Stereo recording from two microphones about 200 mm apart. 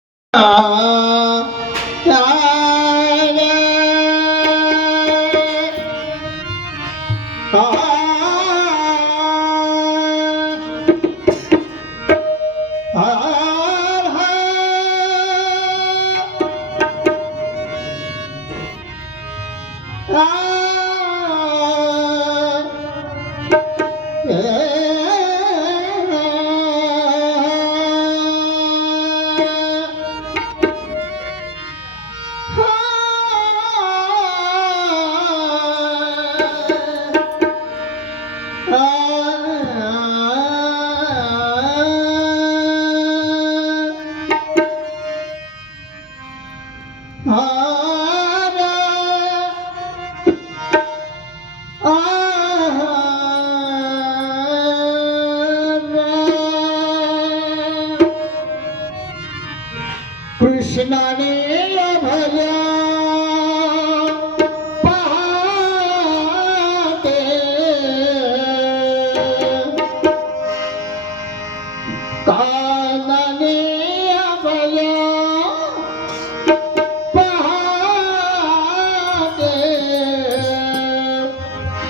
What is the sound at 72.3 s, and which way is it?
Music, 55° left (ahead or behind).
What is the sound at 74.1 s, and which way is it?
Singing, 55° left (ahead or behind).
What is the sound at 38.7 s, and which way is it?
Music, 60° left (ahead or behind).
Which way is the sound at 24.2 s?
65° left (ahead or behind).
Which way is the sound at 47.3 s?
60° left (ahead or behind).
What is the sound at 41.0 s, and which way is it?
Singing, 65° left (ahead or behind).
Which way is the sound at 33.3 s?
65° left (ahead or behind).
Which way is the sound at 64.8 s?
55° left (ahead or behind).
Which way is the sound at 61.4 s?
60° left (ahead or behind).